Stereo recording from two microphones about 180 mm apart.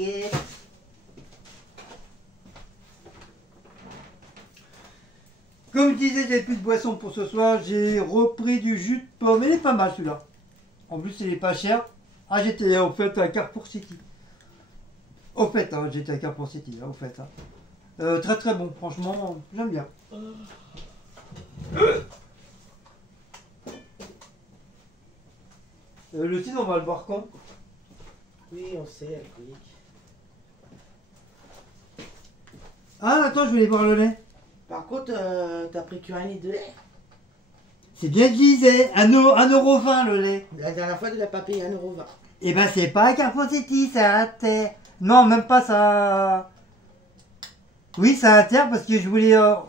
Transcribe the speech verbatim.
Comme je disais, j'avais plus de boisson pour ce soir. J'ai repris du jus de pomme. Il est pas mal celui-là. En plus, il est pas cher. Ah, j'étais au fait à Carrefour City. Au fait, hein, j'étais à Carrefour City. Hein, au fait. Hein. Euh, très très bon. Franchement, j'aime bien. Euh, le cidre, on va le boire quand? Oui, on sait, alcoolique. Ah, attends, je voulais boire le lait. Par contre, euh, t'as pris qu'un litre de lait. C'est bien que je disais, un euro vingt le lait. La dernière fois, tu l'as pas payé un euro vingt. Eh ben, c'est pas à Carrefour City, c'est à Inter. Non, même pas ça. Oui, c'est à Inter parce que je voulais. Euh...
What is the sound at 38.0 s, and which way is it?
Speech, 30° left (ahead or behind).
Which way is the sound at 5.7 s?
10° left (ahead or behind).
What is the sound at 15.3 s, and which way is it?
Speech, 25° left (ahead or behind).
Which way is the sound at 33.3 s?
25° left (ahead or behind).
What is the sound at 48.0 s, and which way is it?
Speech, 15° left (ahead or behind).